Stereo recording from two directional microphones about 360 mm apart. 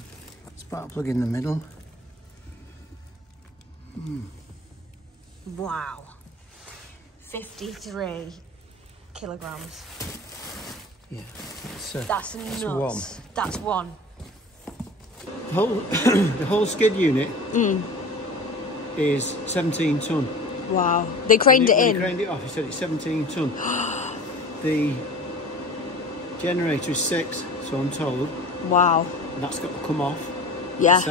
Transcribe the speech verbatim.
Spark plug in the middle. Mm. Wow. fifty-three kilograms. Yeah. That's, uh, that's nuts. That's one. That's one. The whole, the whole skid unit mm. is seventeen ton. Wow. They craned it, it in. They craned it off. He said it's seventeen ton. The generator is six, so I'm told. Wow. And that's got to come off. Yeah.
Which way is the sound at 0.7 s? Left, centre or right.
Centre.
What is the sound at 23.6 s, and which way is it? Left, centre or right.
A woman's voice, centre.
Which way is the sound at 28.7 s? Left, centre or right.
Centre.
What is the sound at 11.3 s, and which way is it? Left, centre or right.
Speech, centre.